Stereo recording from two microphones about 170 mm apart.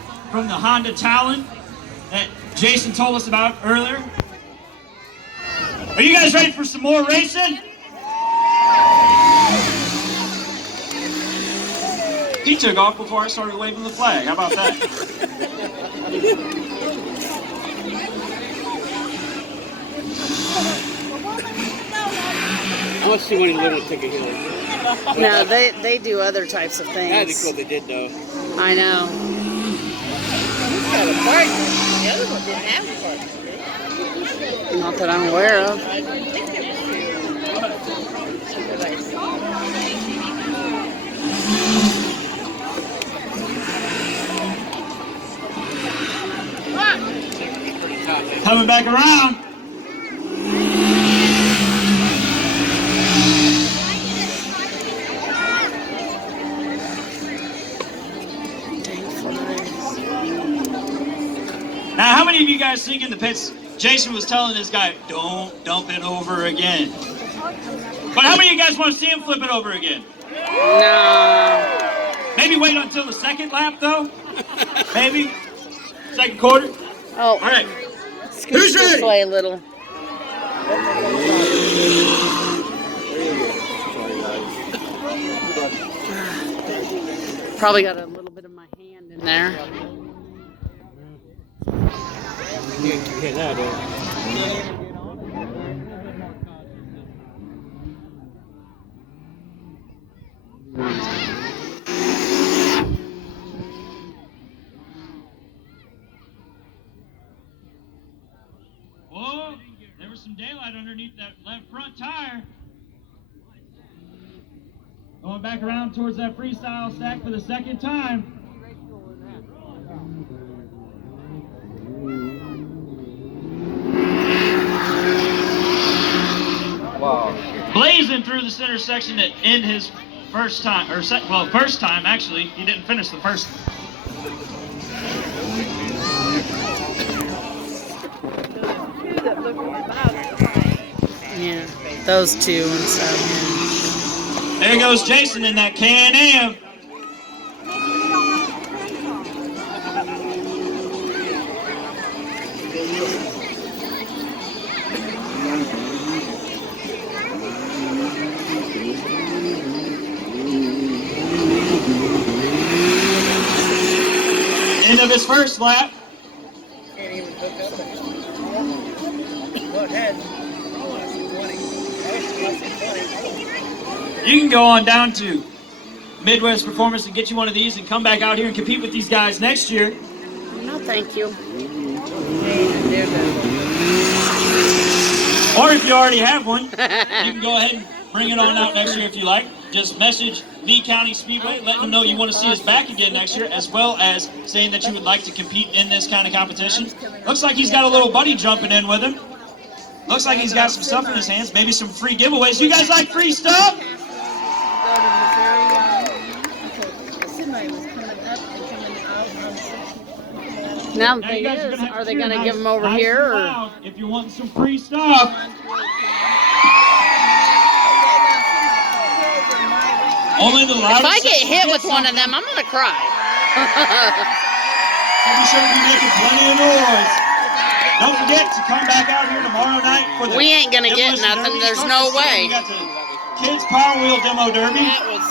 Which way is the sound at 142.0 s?
10° right (ahead or behind).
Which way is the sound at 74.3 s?
75° left (ahead or behind).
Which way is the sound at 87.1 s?
Centre (ahead or behind).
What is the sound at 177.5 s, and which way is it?
A man's voice, 10° left (ahead or behind).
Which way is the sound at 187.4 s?
35° right (ahead or behind).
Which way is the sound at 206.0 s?
60° left (ahead or behind).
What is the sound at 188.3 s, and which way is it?
A man's voice, 30° right (ahead or behind).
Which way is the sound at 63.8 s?
Centre (ahead or behind).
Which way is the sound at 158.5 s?
50° left (ahead or behind).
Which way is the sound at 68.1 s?
10° right (ahead or behind).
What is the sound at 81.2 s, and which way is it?
Vehicle, 30° left (ahead or behind).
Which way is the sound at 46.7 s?
5° left (ahead or behind).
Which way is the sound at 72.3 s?
10° right (ahead or behind).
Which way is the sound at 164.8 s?
25° right (ahead or behind).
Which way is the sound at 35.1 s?
10° right (ahead or behind).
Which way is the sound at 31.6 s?
15° right (ahead or behind).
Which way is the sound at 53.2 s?
25° right (ahead or behind).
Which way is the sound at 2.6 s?
30° right (ahead or behind).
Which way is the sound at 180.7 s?
15° right (ahead or behind).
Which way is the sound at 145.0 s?
20° right (ahead or behind).